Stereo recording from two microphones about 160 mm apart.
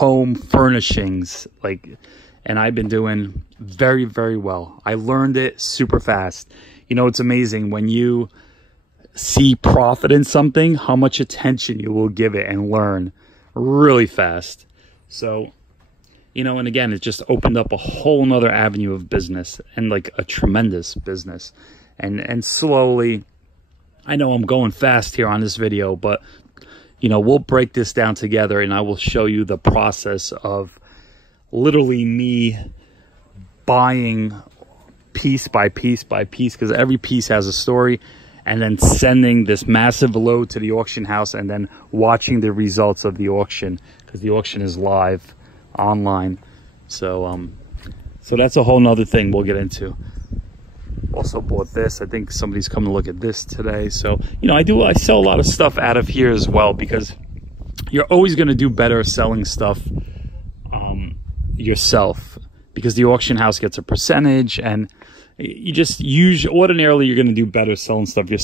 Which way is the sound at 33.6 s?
15° right (ahead or behind).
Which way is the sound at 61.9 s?
25° right (ahead or behind).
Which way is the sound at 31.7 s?
55° right (ahead or behind).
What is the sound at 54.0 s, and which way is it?
Speech, 40° right (ahead or behind).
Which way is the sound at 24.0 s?
40° right (ahead or behind).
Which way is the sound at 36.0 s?
Centre (ahead or behind).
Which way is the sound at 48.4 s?
60° left (ahead or behind).